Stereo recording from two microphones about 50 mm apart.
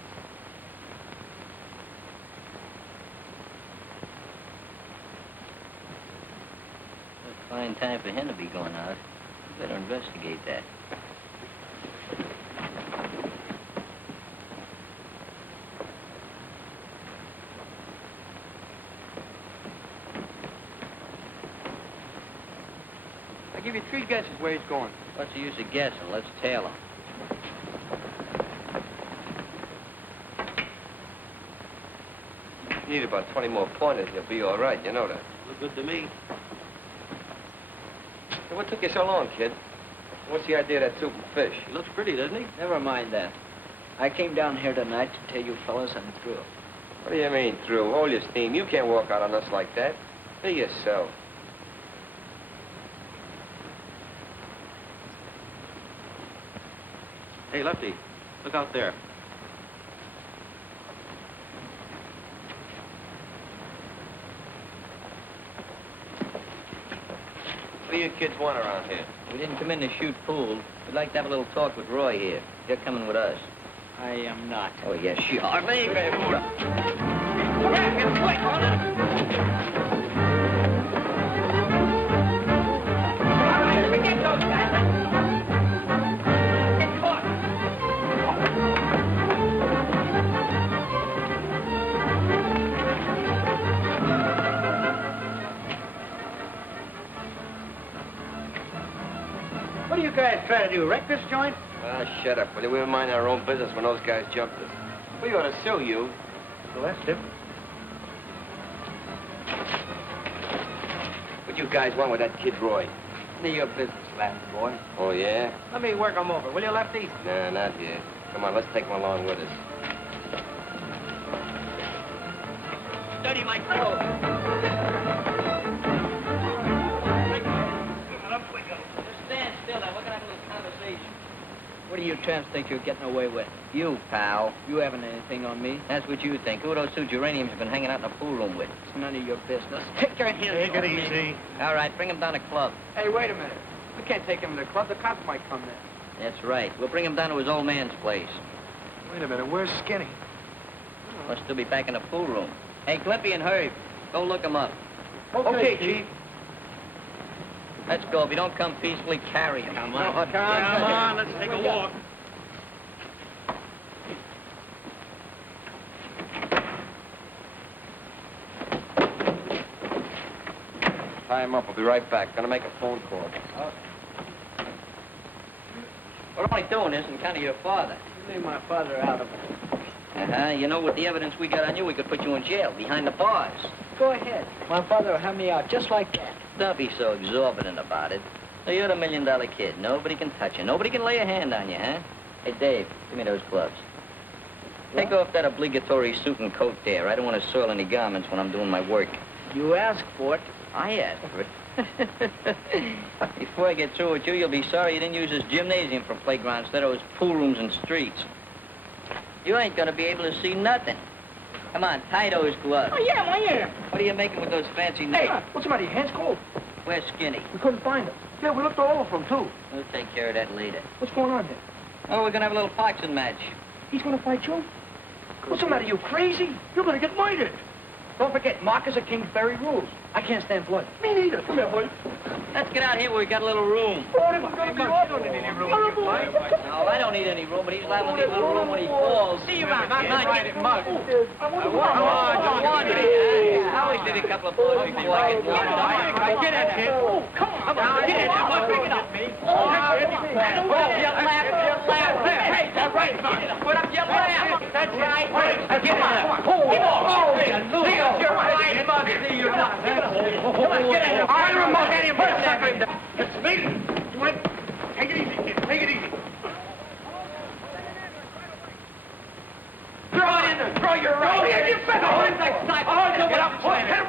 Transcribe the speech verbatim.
Fine time for him to be going out. You better investigate that. I'll give you three guesses where he's going. What's the use of guessing? Let's tail him. You need about twenty more pointers, you'll be all right. You know that. Look good to me. Hey, what took you so long, kid? What's the idea of that soup and fish? He looks pretty, doesn't he? Never mind that. I came down here tonight to tell you fellas I'm through. What do you mean, through? Hold your steam. You can't walk out on us like that. Be yourself. Hey, Lefty, look out there. What do you kids want around here? We didn't come in to shoot pool. We'd like to have a little talk with Roy here. You're coming with us. I am not. Oh, yes, you are. Baby. Come back, get away, forget those guys. What are you guys trying to do, wreck this joint? Ah, shut up, will you? We were minding our own business when those guys jumped us. We ought to sue you. Well, that's different. What you guys want with that kid, Roy? None of your business, Latin boy. Oh, yeah? Let me work him over, will you, Lefty? Nah, not here. Come on, let's take him along with us. Study my clothes. What do you tramps think you're getting away with? You, pal. You haven't anything on me. That's what you think. Who those two geraniums have been hanging out in the pool room with? It's none of your business. Take your hands off me. Take it easy. All right, bring him down to the club. Hey, wait a minute. We can't take him to the club. The cops might come there. That's right. We'll bring him down to his old man's place. Wait a minute. Where's Skinny? Oh. Must still be back in the pool room. Hey, Clippy and Herb, go look him up. Okay, okay Chief. Chief. Let's go. If you don't come peacefully, carry him. Come on. No, come, come on. Let's take a walk. Tie him up. I'll be right back. Gonna make a phone call. Oh. We're only doing this in kind of your father. You leave my father out of it. Uh-huh. You know, with the evidence we got on you, we could put you in jail, behind the bars. Go ahead. My father will have me out just like that. Don't be so exorbitant about it. So you're the million-dollar kid. Nobody can touch you. Nobody can lay a hand on you, huh? Hey, Dave, give me those gloves. What? Take off that obligatory suit and coat there. I don't want to soil any garments when I'm doing my work. You asked for it. I asked for it. Before I get through with you, you'll be sorry you didn't use this gymnasium for playground instead of those pool rooms and streets. You ain't gonna be able to see nothing. Come on, tie those gloves. Oh, yeah, I am. What are you making with those fancy nails? Hey, what's the matter? Your hands cold? Where's Skinny? We couldn't find him. Yeah, we looked all over for him, too. We'll take care of that later. What's going on here? Oh, we're gonna have a little boxing match. He's gonna fight you? What's the matter? You crazy? You're gonna get murdered. Don't forget, markers are Kingsbury rules. I can't stand blood. Me neither. Come here, boy. Let's get out here where we got a little room. Oh, I'm gonna be off. You don't need any room. No, I don't need any room, but he's liable to need a little room when he falls. See you around. I'm not getting mugged. Come on, come on. I always did a couple of blows before I get mugged. Get in, kid. Come on. Come on. Get in there. Pick it up. Oh, you laugh. You laugh. Hey, that's right. Put up your laugh. That's right. Get in there. Get on. Oh, you're right. See you now. Come on, get in there. I don't know anybody. It's me. Wait. Take it easy, kid. Take it easy. Throw it in there. Throw your right. Oh, yeah, you better. Oh, it's like sniper. Oh, get up.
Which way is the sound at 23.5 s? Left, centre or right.
Right.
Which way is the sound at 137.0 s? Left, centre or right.
Right.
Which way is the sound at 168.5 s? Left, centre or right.
Right.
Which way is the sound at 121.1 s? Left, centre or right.
Right.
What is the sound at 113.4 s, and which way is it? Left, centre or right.
Speech, right.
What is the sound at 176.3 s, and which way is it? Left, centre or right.
Speech, right.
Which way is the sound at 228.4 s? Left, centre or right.
Right.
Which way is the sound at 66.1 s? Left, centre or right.
Right.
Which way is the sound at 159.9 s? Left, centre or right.
Right.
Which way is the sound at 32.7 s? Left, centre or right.
Right.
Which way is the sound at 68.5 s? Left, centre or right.
Right.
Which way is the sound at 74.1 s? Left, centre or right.
Right.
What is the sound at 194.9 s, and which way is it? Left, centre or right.
Speech, right.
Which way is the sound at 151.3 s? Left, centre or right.
Right.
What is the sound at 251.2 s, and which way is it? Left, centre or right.
Chatter, right.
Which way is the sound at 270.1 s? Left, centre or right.
Right.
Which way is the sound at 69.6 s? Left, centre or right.
Right.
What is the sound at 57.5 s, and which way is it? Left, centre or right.
Speech, right.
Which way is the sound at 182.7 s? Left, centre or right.
Right.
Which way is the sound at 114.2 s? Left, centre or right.
Right.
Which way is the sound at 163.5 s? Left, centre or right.
Right.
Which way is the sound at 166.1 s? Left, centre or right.
Right.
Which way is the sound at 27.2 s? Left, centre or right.
Right.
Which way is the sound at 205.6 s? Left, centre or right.
Right.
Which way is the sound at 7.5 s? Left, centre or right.
Right.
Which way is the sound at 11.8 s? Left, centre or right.
Right.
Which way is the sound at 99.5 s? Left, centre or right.
Right.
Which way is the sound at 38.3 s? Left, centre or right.
Right.